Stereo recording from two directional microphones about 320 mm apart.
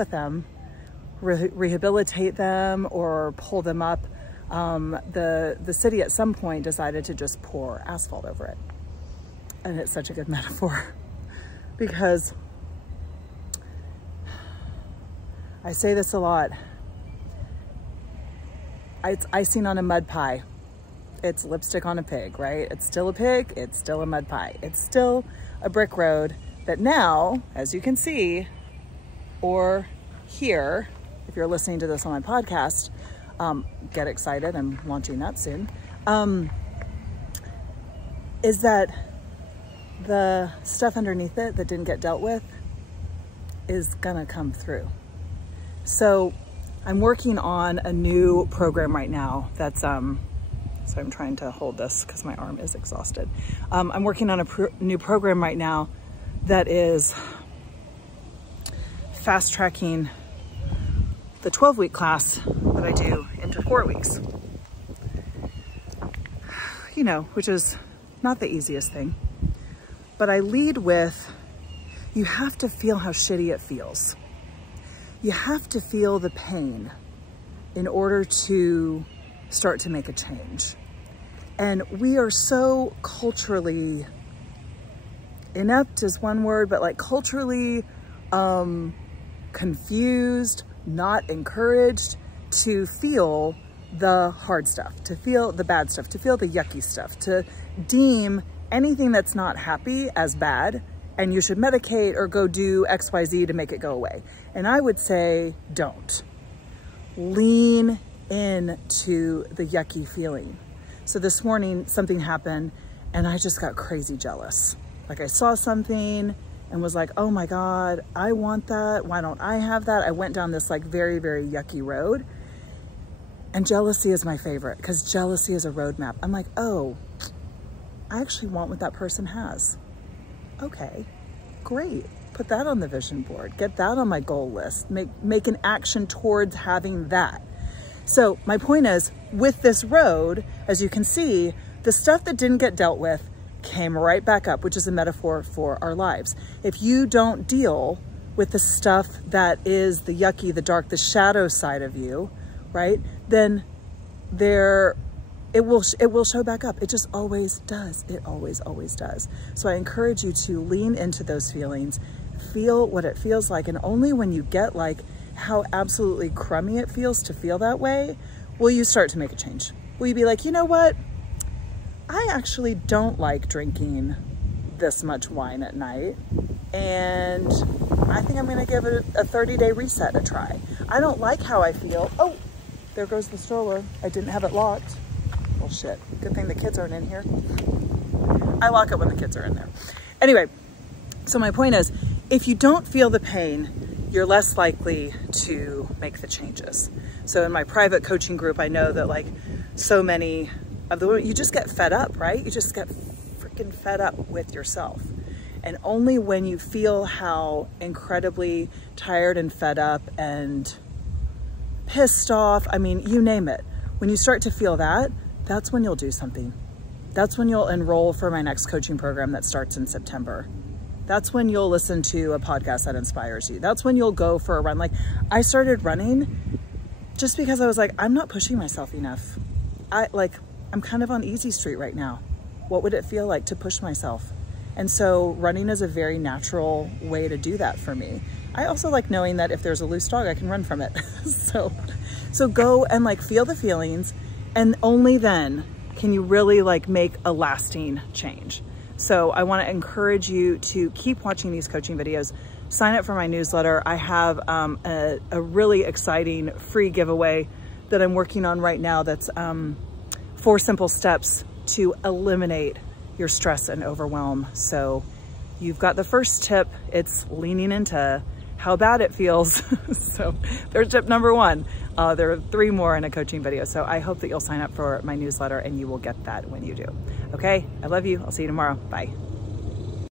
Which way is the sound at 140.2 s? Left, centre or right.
Centre.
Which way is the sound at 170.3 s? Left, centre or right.
Centre.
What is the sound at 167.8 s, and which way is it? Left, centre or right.
Speech, centre.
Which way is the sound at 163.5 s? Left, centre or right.
Centre.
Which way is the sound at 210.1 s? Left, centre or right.
Centre.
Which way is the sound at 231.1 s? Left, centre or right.
Centre.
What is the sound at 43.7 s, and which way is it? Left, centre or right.
Speech, centre.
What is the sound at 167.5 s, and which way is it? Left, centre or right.
Speech, centre.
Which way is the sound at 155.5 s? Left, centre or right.
Centre.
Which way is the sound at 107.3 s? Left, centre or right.
Centre.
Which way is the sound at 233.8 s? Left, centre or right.
Centre.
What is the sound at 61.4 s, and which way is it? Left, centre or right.
Speech, centre.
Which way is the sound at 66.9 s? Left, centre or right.
Centre.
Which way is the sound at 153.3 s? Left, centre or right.
Centre.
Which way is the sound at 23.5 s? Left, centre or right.
Centre.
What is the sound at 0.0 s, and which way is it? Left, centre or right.
Speech, centre.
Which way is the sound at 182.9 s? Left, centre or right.
Centre.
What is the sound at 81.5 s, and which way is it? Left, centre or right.
Speech, centre.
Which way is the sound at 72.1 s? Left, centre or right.
Centre.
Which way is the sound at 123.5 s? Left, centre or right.
Centre.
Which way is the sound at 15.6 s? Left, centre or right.
Centre.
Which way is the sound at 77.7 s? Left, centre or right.
Centre.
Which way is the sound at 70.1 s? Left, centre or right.
Centre.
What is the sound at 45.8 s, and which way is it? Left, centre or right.
Speech, centre.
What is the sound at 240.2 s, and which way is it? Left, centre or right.
Speech, centre.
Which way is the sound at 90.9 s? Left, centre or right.
Centre.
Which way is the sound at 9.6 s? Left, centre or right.
Centre.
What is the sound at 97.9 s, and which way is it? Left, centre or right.
Speech, centre.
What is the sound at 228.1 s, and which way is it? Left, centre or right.
Speech, centre.